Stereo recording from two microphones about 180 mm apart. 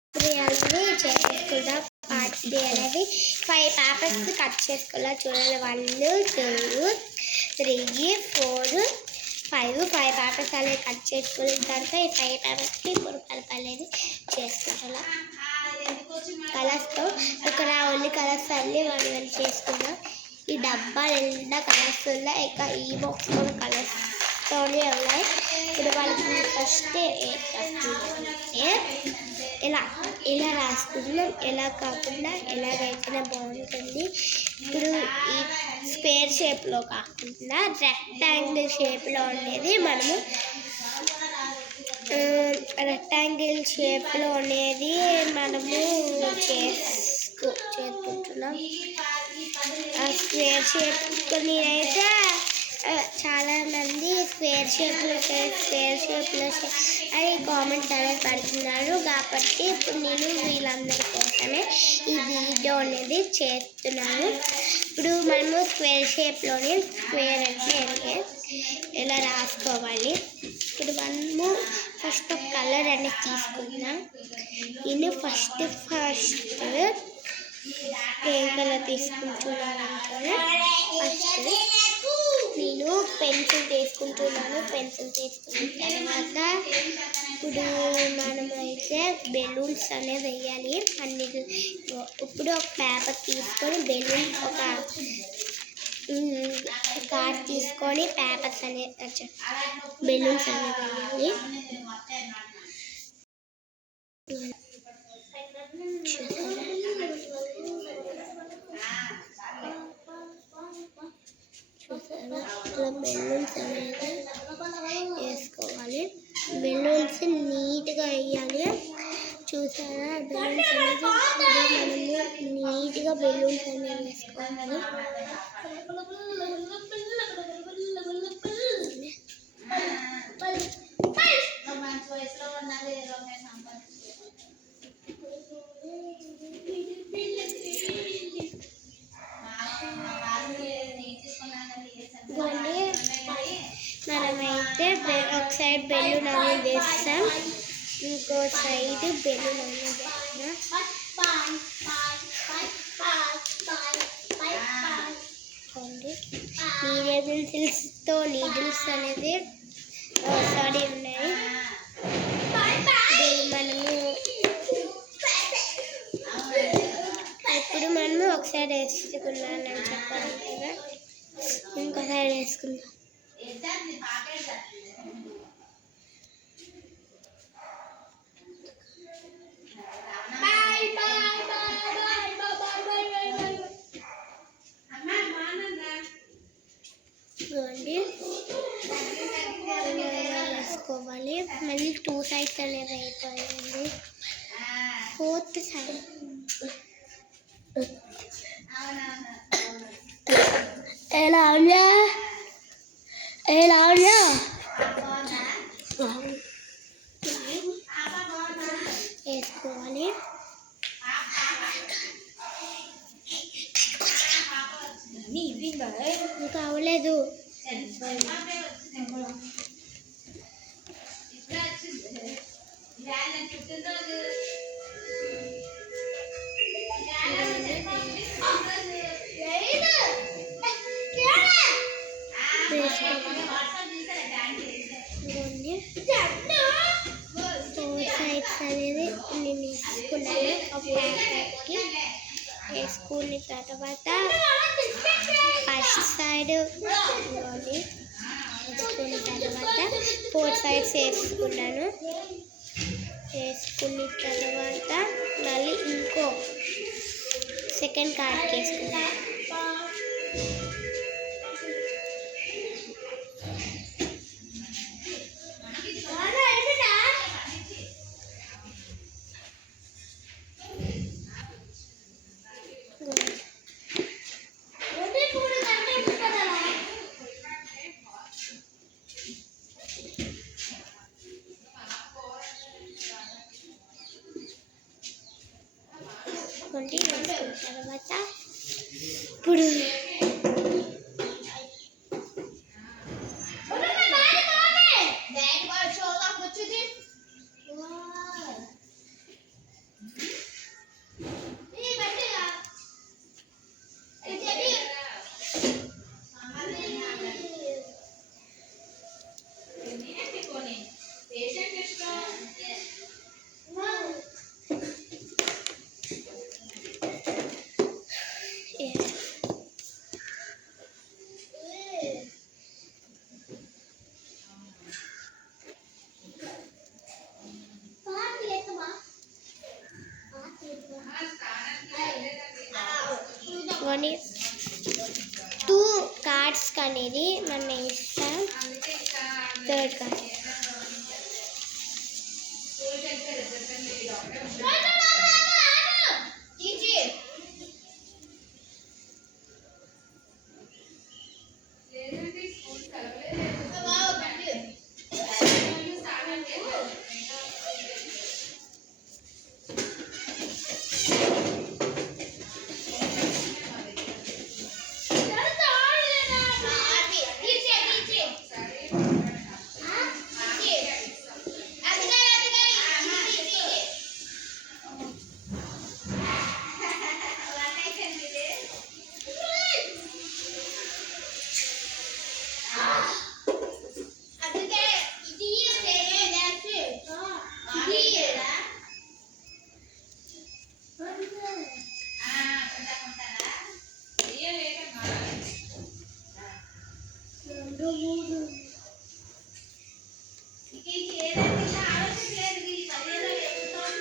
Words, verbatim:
చేయాలి చేసుకుంటా parts day అనేవి ఫైవ్ పేపర్స్ కట్ చేసుకోవాలా చూడాలి. One two three four five five papers అనేది కట్ చేసుకున్న తర్వాత ఈ ఫైవ్ పేపర్స్కి పురుపరపు అనేది చేసుకుంటా కలర్స్తో ఇక్కడ ఓన్లీ కలర్స్ అల్లి వన్ వన్ చేసుకుందాం. ఈ డబ్బా నిండా కలర్స్ ఉన్నాయి, ఇంకా ఈ బాక్స్ కూడా కలర్స్తోనే ఉన్నాయి. ఇప్పుడు వాళ్ళకి ఫస్ట్ ఇలా ఇలా రాసుకుంటున్నాం, ఎలా కాకుండా ఎలాగైతే బాగుంటుంది. ఇప్పుడు ఈ స్క్వేర్ షేప్లో కాకుండా రెక్టాంగిల్ షేప్లో ఉండేది మనము రెక్టాంగిల్ షేప్లో అనేది మనము చేసుకో చేసుకుంటున్నాం. స్క్వేర్ షేప్ నేనైతే చాలామంది స్క్వేర్ షేప్లో స్క్వేర్ షేప్లో అని కామెంట్స్ అనేది పడుతున్నారు, కాబట్టి ఇప్పుడు నేను వీళ్ళందరి కోసమే ఈ వీడియో అనేది చేస్తున్నాను. ఇప్పుడు మనము స్క్వేర్ షేప్లోనే స్క్వేర్ అంటే ఎలా రాసుకోవాలి. ఇప్పుడు మనము ఫస్ట్ ఒక కలర్ అనేది తీసుకుందాం. నేను ఫస్ట్ ఫస్ట్ ఏ కలర్ తీసుకుంటున్నాను అనుకోని ఫస్ట్ నేను పెన్సిల్ తీసుకుంటున్నాను. పెన్సిల్ తీసుకున్న తర్వాత ఇప్పుడు మనమైతే బెలూన్స్ అనేది వేయాలి అన్ని. ఇప్పుడు ఒక పేపర్ తీసుకొని బెలూన్ ఒక కార్డ్ తీసుకొని పేపర్స్ అనేది బెలూన్స్ అనేది వేయాలి. చూసారా ఇట్లా బెలూన్స్ అనేది వేసుకోవాలి. బెలూన్స్ నీట్గా వేయాలి. చూసారా బెలూన్స్ అనేది మనము నీట్గా బెలూన్స్ అనేది వేసుకోవాలి. మనమైతే ఒక సైడ్ బెలూన్ అనేది వేస్తాం, ఇంకో సైడ్ బెలూన్ అనేది వేస్తాం. నీడిల్ పెన్సిల్స్తో నీడిల్స్ అనేది సారీ ఉన్నాయి. మనము ఇప్పుడు మనము ఒక సైడ్ వేసుకున్నాను అని చెప్పాలి కదా, ఇంకో సైడ్ వేసుకుందాం. వేసుకోవాలి. మళ్ళీ టూ సైడ్స్ అనేది అయిపోయింది. ఫోర్త్ సైడ్ ఎలా ఉందా เอ้แล้วเนี่ยเอ็ดหัวนี้นี่วิ่งแบบเอ้ยดูเกาเลยดูఅనేది స్కూల్ ఏ స్కూల్ తర్వాత ఫస్ట్ సైడ్ స్కూల్ తర్వాత ఫోర్ సైడ్స్ వేసుకున్నాను. వేసుకున్న తర్వాత మళ్ళీ ఇంకో సెకండ్ కార్డ్కి వేసుకున్నాను. తర్వాత ఇప్పుడు టూ కార్డ్స్ అనేది మనం ఇస్తాం. Third card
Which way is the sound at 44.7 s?
35° right (ahead or behind).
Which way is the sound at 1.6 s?
10° left (ahead or behind).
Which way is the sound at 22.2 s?
10° left (ahead or behind).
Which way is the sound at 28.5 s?
10° left (ahead or behind).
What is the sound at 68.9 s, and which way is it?
A child's voice, 10° left (ahead or behind).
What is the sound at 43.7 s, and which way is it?
A child's voice, 10° left (ahead or behind).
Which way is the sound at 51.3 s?
10° left (ahead or behind).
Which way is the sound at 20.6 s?
15° left (ahead or behind).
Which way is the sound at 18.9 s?
20° right (ahead or behind).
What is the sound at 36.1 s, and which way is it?
A child's voice, 10° left (ahead or behind).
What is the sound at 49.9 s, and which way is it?
Child singing, centre (ahead or behind).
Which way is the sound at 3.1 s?
15° left (ahead or behind).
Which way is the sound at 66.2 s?
15° left (ahead or behind).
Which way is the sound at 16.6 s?
15° left (ahead or behind).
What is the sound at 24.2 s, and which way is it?
A child's voice, 20° right (ahead or behind).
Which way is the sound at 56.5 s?
15° left (ahead or behind).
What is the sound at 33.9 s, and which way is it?
A child's voice, 15° left (ahead or behind).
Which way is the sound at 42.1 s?
10° left (ahead or behind).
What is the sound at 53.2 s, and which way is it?
A child's voice, 10° left (ahead or behind).